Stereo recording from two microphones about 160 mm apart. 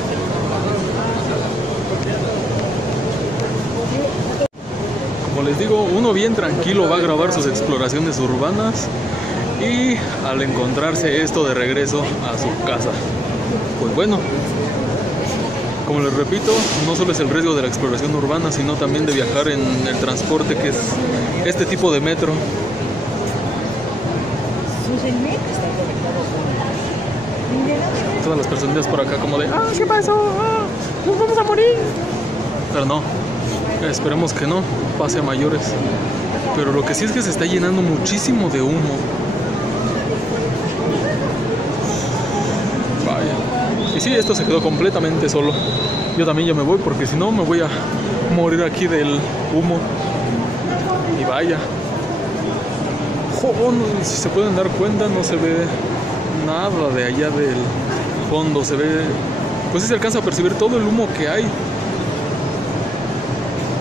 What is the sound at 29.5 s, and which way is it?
Speech, 15° left (ahead or behind).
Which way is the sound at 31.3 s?
15° left (ahead or behind).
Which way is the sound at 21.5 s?
5° left (ahead or behind).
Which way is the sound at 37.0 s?
Centre (ahead or behind).